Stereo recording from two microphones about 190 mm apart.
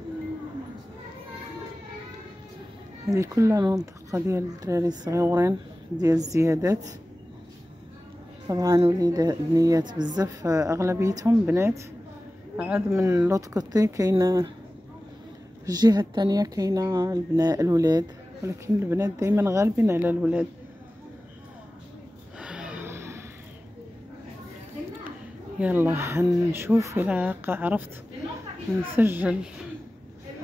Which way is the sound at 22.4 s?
5° right (ahead or behind).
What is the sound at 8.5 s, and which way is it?
A woman's voice, 20° right (ahead or behind).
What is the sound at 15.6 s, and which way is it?
Speech, 20° right (ahead or behind).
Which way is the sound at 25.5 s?
10° right (ahead or behind).